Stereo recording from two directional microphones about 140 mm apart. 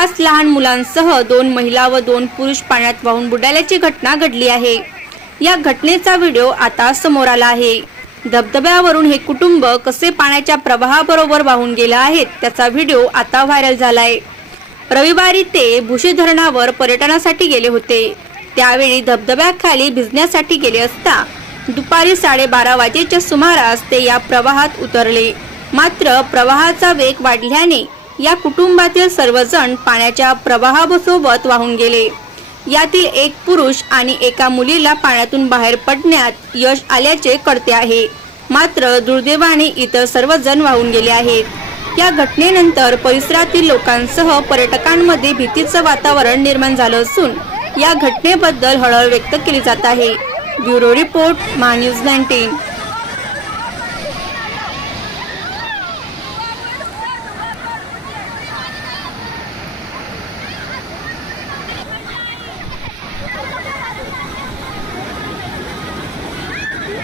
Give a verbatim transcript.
पाच लहान मुलांसह दोन महिला व दोन पुरुष पाण्यात वाहून बुडाल्याची घटना घडली आहे। या घटनेचा व्हिडिओ आता समोर आला आहे। धबधब्यावरून हे कुटुंब कसे पाण्याच्या प्रवाहाबरोबर वाहून गेले आहेत त्याचा व्हिडिओ आता व्हायरल झालाय। रविवारी ते भुशी धरणावर पर्यटनासाठी गेले होते। त्यावेळी धबधब्याखाली भिजण्यासाठी गेले असता दुपारी साडेबारा वाजेच्या सुमारास ते या प्रवाहात उतरले। मात्र प्रवाहाचा वेग वाढल्याने या कुटुंबातील सर्वजण पाण्याच्या प्रवाहासोबत वाहून गेले। यातील एक पुरुष आणि एका मुलीला पाण्यातून बाहेर पडण्यात यश आल्याचे कळते आहे। मात्र दुर्दैवाने इतर सर्वजण वाहून गेले आहेत। या घटनेनंतर परिसरातील लोकांसह पर्यटकांमध्ये भीतीचे वातावरण निर्माण झालं असून या घटनेबद्दल हळहळ व्यक्त केली जात आहे। Bureau report, Mahanews nineteen.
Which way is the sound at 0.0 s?
15° right (ahead or behind).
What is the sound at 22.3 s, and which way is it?
A woman's voice, 15° right (ahead or behind).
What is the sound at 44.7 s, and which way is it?
A woman's voice, 15° right (ahead or behind).